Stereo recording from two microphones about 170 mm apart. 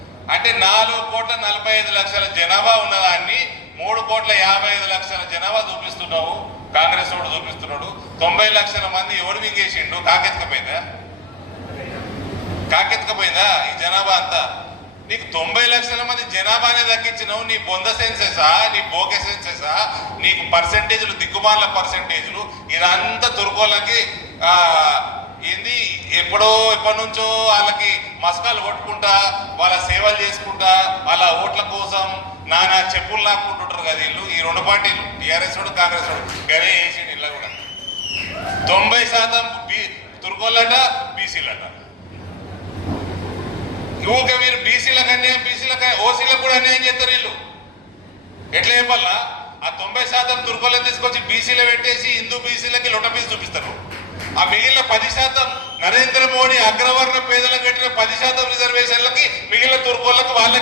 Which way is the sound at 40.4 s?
60° right (ahead or behind).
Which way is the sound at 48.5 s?
60° right (ahead or behind).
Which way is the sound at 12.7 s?
60° right (ahead or behind).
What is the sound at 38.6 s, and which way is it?
A man's voice, 60° right (ahead or behind).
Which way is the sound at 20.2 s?
55° right (ahead or behind).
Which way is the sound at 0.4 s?
65° right (ahead or behind).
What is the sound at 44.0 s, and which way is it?
A man's voice, 60° right (ahead or behind).